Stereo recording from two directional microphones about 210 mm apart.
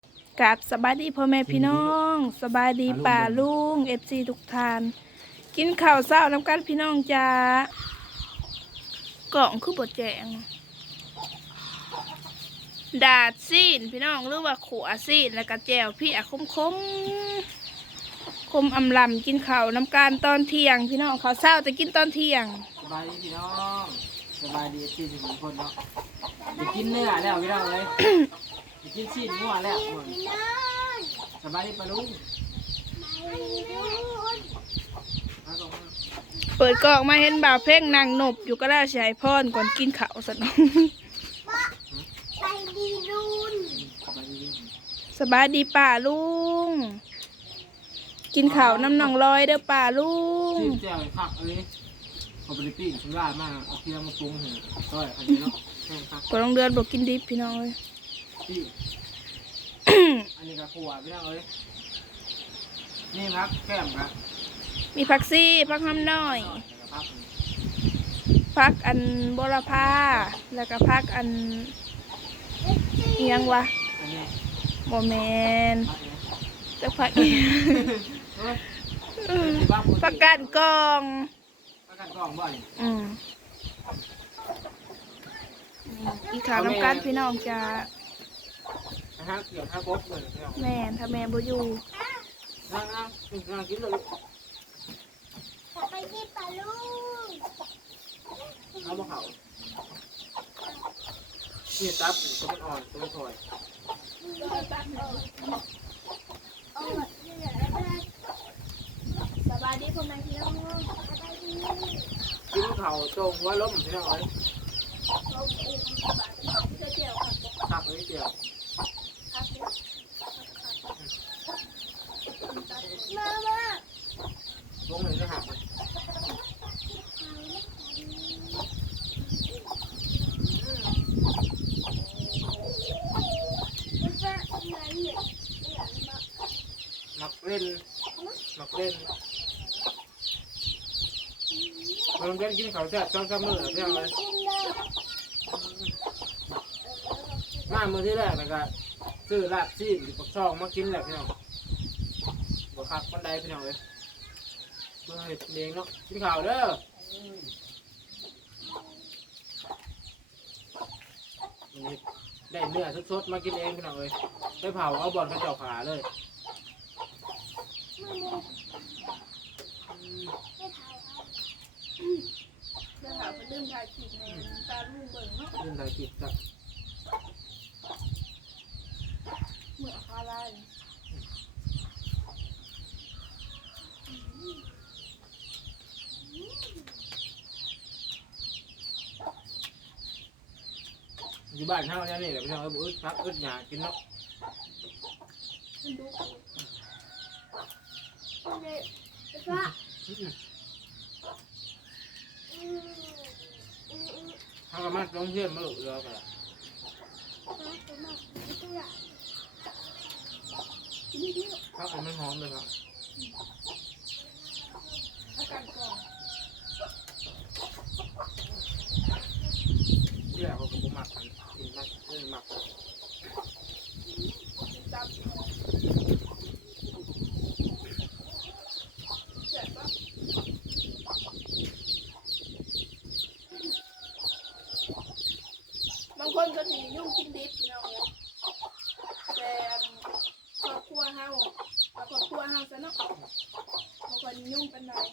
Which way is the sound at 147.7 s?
5° right (ahead or behind).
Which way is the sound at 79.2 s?
5° right (ahead or behind).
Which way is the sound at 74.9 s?
10° right (ahead or behind).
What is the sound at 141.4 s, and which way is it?
Chicken, 20° left (ahead or behind).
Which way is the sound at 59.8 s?
10° right (ahead or behind).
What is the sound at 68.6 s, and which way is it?
Speech, 5° right (ahead or behind).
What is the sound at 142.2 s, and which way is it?
Speech, 5° right (ahead or behind).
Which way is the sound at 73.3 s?
Centre (ahead or behind).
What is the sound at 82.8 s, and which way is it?
Speech, centre (ahead or behind).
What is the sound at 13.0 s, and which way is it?
A woman's voice, 5° right (ahead or behind).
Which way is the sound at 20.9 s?
20° right (ahead or behind).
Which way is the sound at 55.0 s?
15° right (ahead or behind).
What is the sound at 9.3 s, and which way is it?
Speech, 10° right (ahead or behind).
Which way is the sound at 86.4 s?
Centre (ahead or behind).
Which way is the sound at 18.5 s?
Centre (ahead or behind).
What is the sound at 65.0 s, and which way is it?
Speech, 5° right (ahead or behind).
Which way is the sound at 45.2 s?
5° right (ahead or behind).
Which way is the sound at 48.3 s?
20° right (ahead or behind).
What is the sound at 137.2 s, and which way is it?
Chicken, 5° right (ahead or behind).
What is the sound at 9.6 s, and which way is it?
A woman's voice, 5° left (ahead or behind).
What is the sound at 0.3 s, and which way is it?
A woman's voice, 5° right (ahead or behind).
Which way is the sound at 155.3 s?
5° right (ahead or behind).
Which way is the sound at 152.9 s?
5° right (ahead or behind).